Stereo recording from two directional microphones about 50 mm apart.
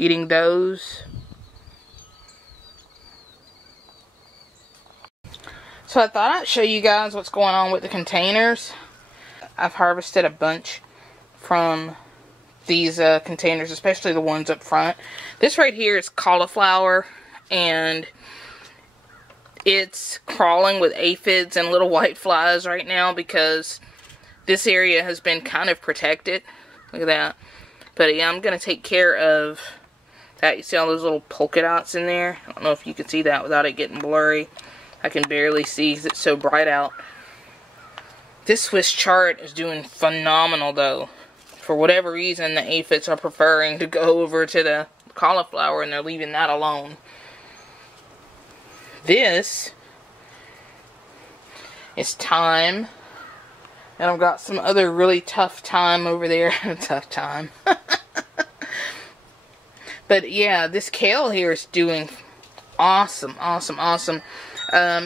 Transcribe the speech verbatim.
eating those. So I thought I'd show you guys what's going on with the containers. I've harvested a bunch from these uh, containers, especially the ones up front. This right here is cauliflower, and it's crawling with aphids and little white flies right now because this area has been kind of protected. Look at that. But yeah, I'm going to take care of that. You see all those little polka dots in there? I don't know if you can see that without it getting blurry. I can barely see because it's so bright out. This Swiss chard is doing phenomenal though. For whatever reason, the aphids are preferring to go over to the cauliflower and they're leaving that alone. This is thyme. And I've got some other really tough thyme over there. Tough thyme. But yeah, this kale here is doing awesome, awesome, awesome. Um,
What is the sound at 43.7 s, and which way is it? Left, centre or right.
Speech, left.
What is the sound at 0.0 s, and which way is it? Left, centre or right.
Speech, centre.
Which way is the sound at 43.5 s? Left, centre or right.
Centre.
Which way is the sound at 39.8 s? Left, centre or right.
Centre.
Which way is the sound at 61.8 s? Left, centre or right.
Centre.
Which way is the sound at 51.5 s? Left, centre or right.
Centre.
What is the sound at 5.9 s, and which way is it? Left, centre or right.
Speech, centre.